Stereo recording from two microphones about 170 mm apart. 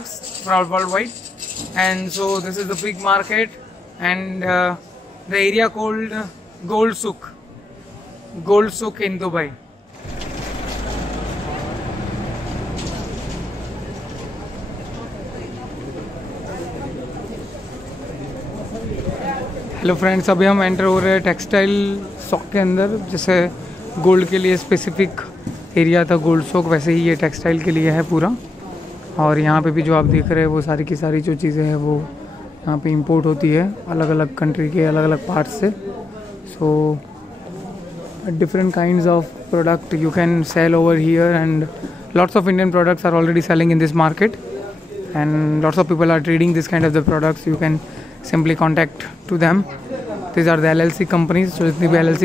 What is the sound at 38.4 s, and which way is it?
Speech, 25° left (ahead or behind).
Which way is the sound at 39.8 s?
Centre (ahead or behind).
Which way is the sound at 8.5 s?
Centre (ahead or behind).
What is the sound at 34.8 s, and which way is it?
Speech, 15° left (ahead or behind).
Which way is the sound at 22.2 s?
15° left (ahead or behind).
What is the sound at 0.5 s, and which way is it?
Speech, 5° left (ahead or behind).